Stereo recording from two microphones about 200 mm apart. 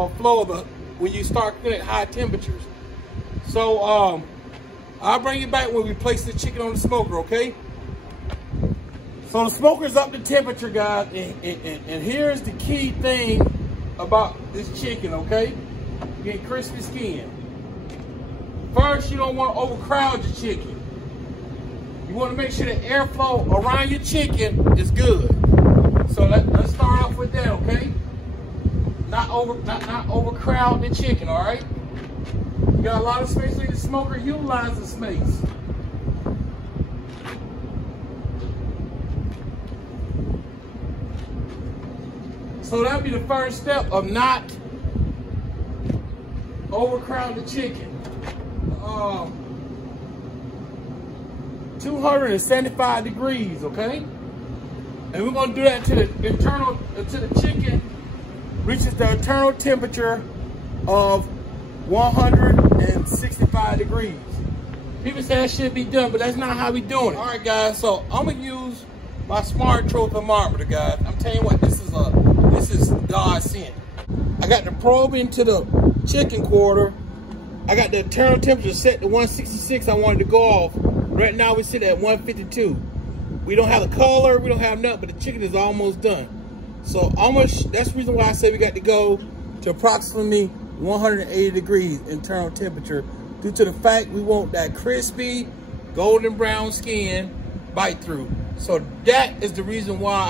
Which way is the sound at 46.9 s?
Centre (ahead or behind).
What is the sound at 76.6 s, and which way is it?
Speech, 25° right (ahead or behind).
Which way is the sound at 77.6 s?
35° right (ahead or behind).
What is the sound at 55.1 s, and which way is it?
A man's voice, 5° right (ahead or behind).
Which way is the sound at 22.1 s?
Centre (ahead or behind).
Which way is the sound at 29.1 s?
Centre (ahead or behind).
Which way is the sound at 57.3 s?
30° right (ahead or behind).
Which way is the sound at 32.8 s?
Centre (ahead or behind).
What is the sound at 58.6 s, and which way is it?
Speech, 10° left (ahead or behind).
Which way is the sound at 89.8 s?
20° right (ahead or behind).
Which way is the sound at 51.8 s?
Centre (ahead or behind).